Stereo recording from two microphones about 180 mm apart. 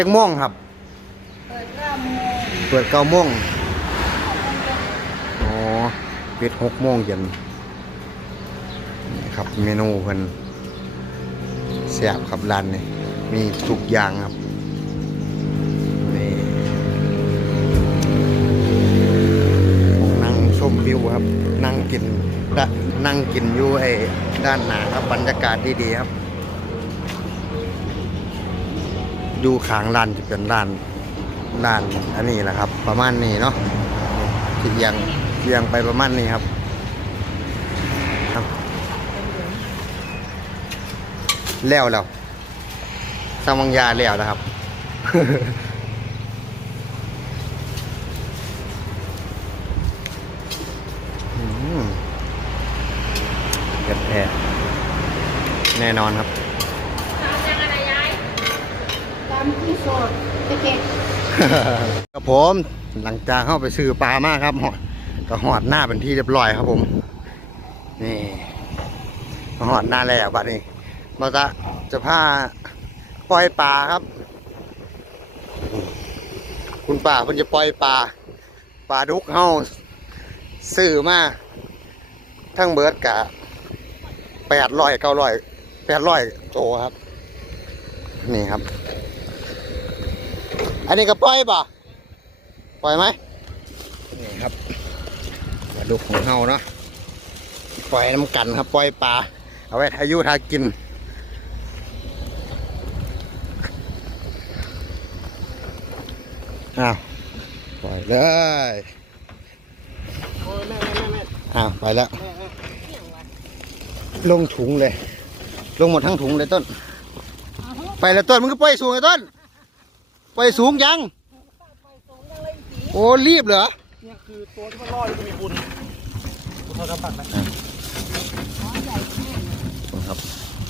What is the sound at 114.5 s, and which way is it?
Speech, 45° right (ahead or behind).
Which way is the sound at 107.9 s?
45° right (ahead or behind).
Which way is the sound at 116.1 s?
30° right (ahead or behind).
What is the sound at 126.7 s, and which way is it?
Speech, 10° right (ahead or behind).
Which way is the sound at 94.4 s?
60° right (ahead or behind).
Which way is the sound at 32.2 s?
15° right (ahead or behind).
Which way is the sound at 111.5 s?
35° right (ahead or behind).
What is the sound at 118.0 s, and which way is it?
Speech, 25° right (ahead or behind).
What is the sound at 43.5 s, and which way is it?
Speech, 5° right (ahead or behind).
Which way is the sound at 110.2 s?
5° right (ahead or behind).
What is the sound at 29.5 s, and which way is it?
Speech, 5° right (ahead or behind).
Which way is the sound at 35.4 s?
15° right (ahead or behind).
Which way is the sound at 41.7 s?
15° right (ahead or behind).